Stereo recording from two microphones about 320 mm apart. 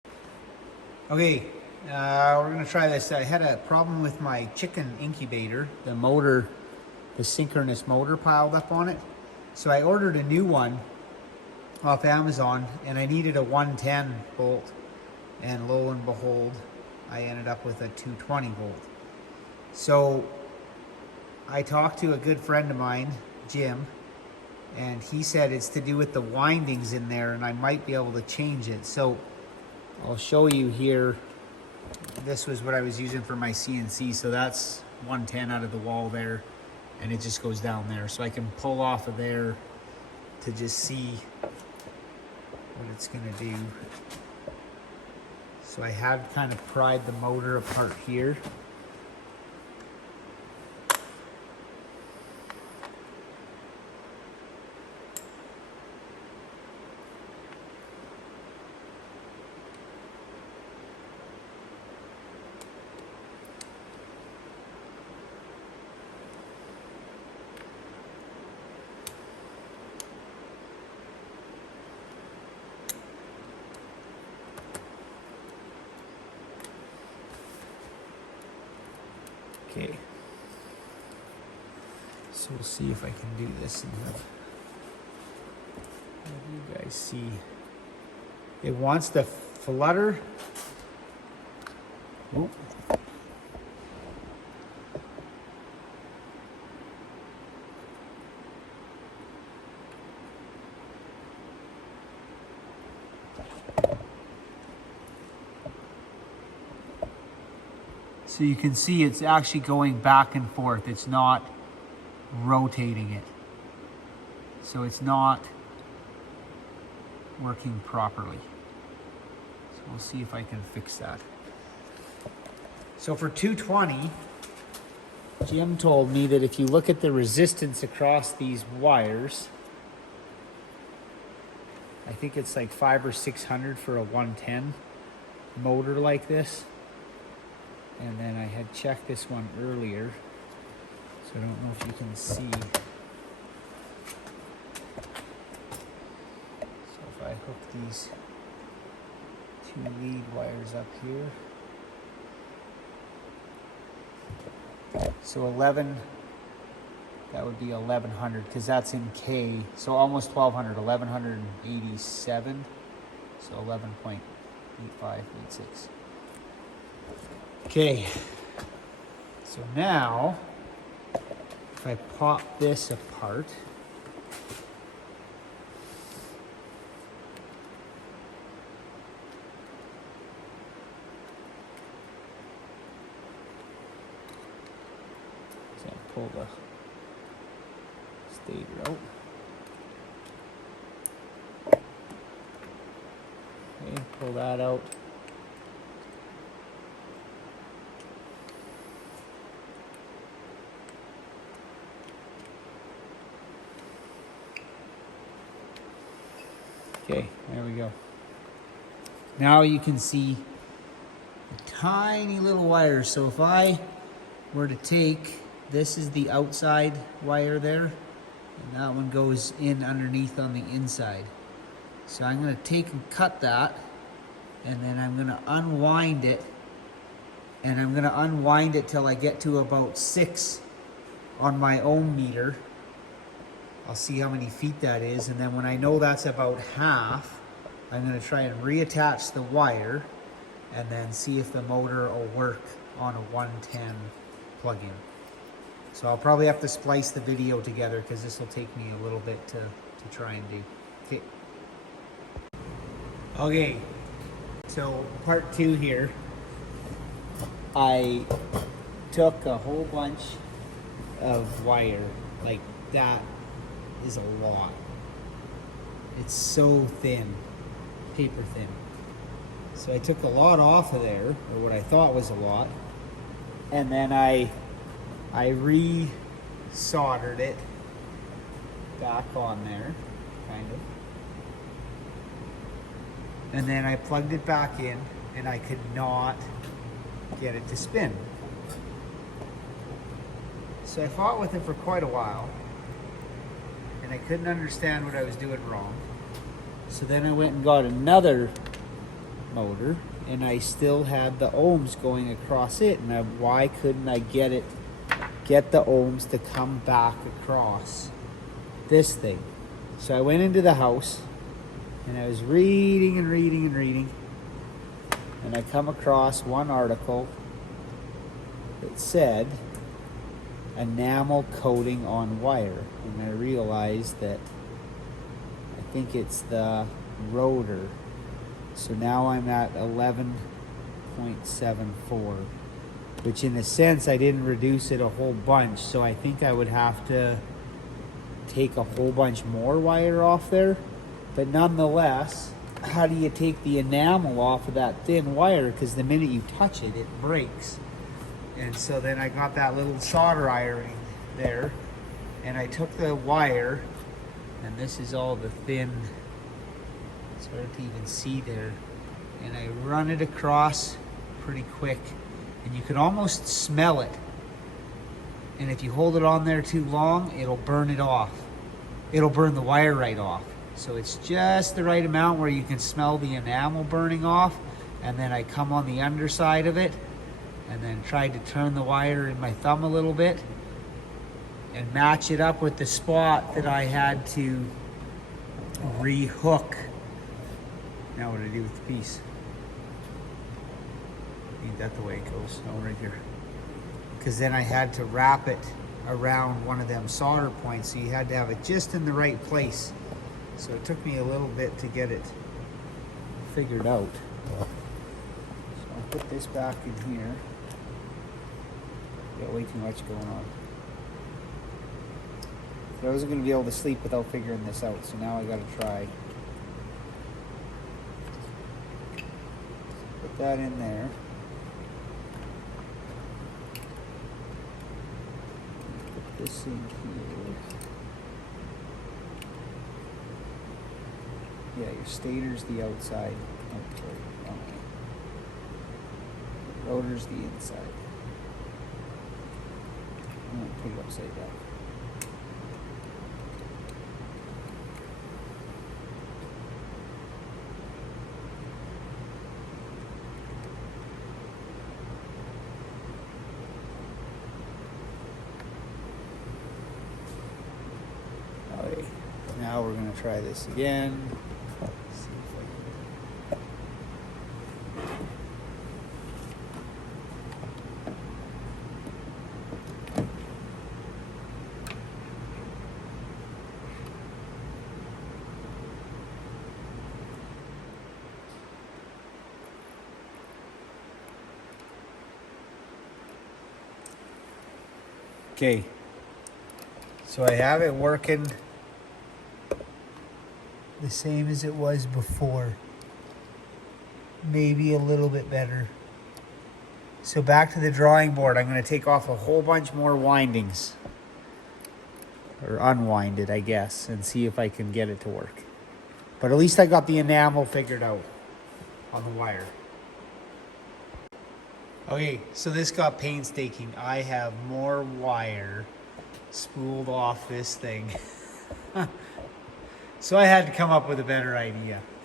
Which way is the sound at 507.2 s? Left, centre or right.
Centre.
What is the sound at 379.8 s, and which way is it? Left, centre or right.
Speech, centre.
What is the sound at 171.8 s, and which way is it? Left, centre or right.
Speech, centre.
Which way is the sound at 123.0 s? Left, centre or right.
Centre.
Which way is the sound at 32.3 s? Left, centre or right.
Centre.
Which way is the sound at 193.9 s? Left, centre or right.
Centre.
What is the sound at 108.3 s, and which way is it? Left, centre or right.
Speech, centre.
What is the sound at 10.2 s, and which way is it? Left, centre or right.
Speech, centre.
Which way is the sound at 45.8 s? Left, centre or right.
Centre.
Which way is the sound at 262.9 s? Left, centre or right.
Left.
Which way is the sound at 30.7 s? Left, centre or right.
Centre.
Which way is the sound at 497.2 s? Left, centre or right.
Centre.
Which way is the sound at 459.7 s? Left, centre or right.
Centre.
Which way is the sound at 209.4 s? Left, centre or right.
Left.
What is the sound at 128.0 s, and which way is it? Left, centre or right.
Speech, left.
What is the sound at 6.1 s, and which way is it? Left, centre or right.
Speech, left.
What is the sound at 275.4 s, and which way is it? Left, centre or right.
Speech, centre.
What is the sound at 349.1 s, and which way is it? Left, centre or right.
Speech, centre.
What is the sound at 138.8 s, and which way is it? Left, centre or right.
Speech, left.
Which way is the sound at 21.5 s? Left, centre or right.
Centre.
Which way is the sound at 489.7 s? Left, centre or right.
Centre.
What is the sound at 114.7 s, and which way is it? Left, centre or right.
Speech, centre.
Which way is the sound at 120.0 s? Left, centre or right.
Centre.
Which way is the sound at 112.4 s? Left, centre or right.
Centre.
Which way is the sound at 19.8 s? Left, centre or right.
Centre.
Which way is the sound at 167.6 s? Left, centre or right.
Centre.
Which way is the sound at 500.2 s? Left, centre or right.
Left.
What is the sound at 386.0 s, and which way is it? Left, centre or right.
Speech, centre.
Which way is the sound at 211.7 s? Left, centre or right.
Centre.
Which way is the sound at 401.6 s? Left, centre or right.
Centre.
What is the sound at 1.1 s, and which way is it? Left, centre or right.
A man's voice, centre.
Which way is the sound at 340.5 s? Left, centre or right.
Centre.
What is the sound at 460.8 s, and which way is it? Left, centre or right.
Speech, left.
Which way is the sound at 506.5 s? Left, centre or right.
Centre.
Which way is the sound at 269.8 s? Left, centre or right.
Left.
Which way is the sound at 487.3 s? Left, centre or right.
Centre.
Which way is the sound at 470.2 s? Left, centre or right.
Centre.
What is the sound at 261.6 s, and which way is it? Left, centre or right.
Speech, left.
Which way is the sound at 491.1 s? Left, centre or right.
Centre.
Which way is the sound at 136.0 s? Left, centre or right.
Left.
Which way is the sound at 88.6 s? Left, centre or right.
Centre.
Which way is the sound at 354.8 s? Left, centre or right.
Centre.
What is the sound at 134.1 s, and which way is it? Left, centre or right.
Speech, left.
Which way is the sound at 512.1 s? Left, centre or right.
Centre.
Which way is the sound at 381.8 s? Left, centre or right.
Centre.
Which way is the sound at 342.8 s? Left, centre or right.
Centre.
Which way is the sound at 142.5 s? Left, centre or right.
Centre.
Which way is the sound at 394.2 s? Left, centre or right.
Centre.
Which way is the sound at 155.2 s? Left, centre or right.
Centre.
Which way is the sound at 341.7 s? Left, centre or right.
Centre.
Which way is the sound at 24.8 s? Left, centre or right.
Centre.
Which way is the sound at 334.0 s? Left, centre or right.
Centre.